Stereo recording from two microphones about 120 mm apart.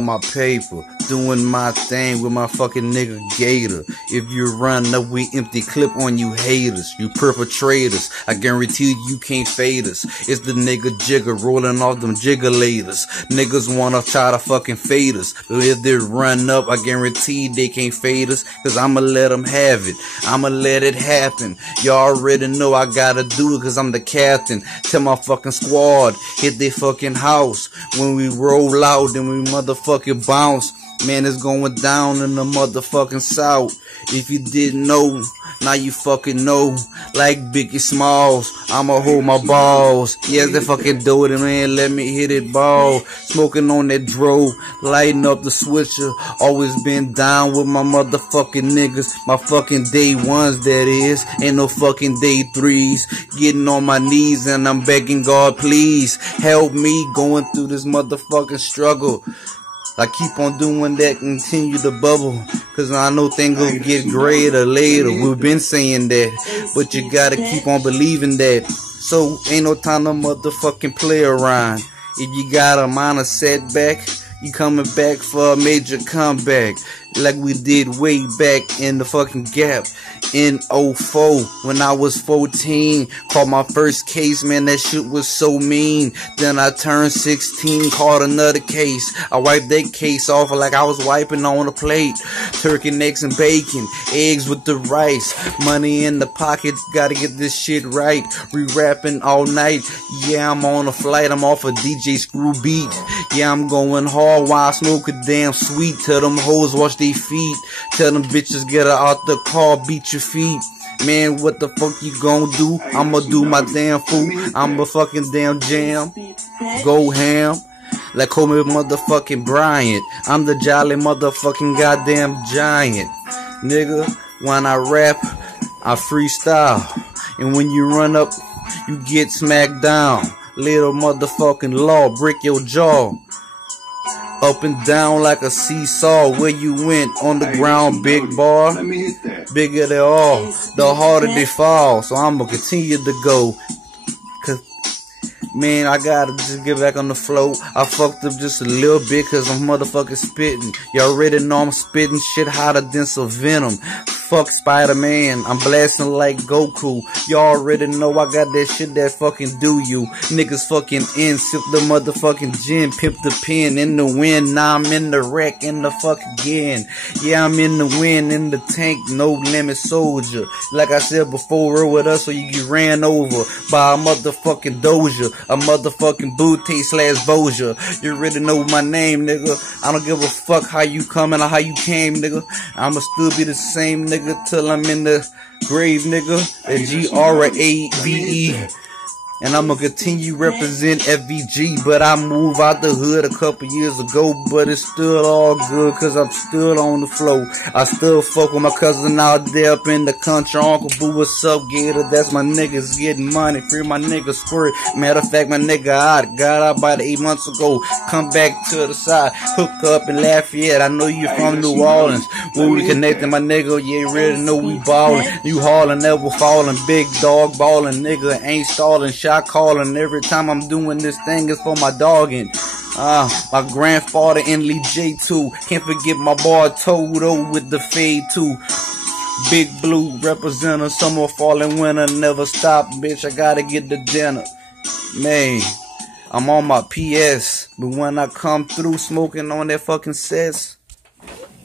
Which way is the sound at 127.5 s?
10° left (ahead or behind).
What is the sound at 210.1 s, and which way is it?
Music, 10° left (ahead or behind).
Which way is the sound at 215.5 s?
Centre (ahead or behind).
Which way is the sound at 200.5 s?
Centre (ahead or behind).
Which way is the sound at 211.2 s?
Centre (ahead or behind).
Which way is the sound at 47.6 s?
20° left (ahead or behind).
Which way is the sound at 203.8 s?
10° right (ahead or behind).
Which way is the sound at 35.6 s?
Centre (ahead or behind).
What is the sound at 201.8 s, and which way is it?
Music, 20° left (ahead or behind).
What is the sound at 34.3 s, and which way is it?
Music, 5° left (ahead or behind).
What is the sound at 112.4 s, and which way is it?
Music, centre (ahead or behind).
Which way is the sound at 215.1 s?
15° left (ahead or behind).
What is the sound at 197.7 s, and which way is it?
Music, 20° left (ahead or behind).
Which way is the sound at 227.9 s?
20° left (ahead or behind).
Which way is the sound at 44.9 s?
Centre (ahead or behind).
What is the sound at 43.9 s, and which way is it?
Speech, 15° left (ahead or behind).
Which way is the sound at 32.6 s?
10° left (ahead or behind).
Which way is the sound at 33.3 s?
5° left (ahead or behind).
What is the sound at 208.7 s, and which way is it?
Music, 10° left (ahead or behind).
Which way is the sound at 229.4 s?
Centre (ahead or behind).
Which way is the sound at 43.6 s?
15° left (ahead or behind).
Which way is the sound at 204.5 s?
15° left (ahead or behind).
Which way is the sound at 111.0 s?
5° left (ahead or behind).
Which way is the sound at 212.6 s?
15° right (ahead or behind).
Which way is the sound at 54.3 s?
5° left (ahead or behind).